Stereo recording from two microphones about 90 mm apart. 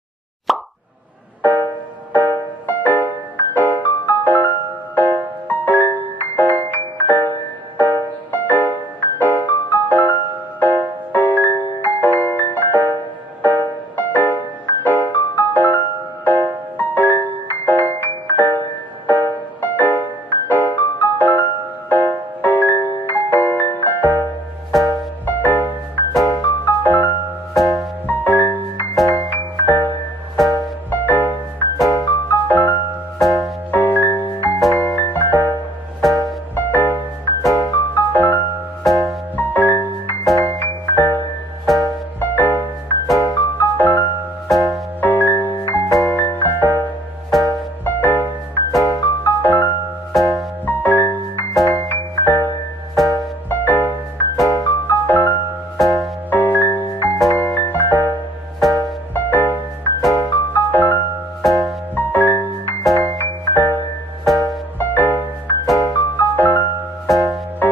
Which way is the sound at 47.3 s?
Centre (ahead or behind).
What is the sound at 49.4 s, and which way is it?
Music, 25° left (ahead or behind).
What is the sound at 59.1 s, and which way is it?
Music, 25° left (ahead or behind).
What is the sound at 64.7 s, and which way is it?
Music, 25° left (ahead or behind).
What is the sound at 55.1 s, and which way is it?
Music, 25° left (ahead or behind).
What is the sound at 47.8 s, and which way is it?
Music, 25° left (ahead or behind).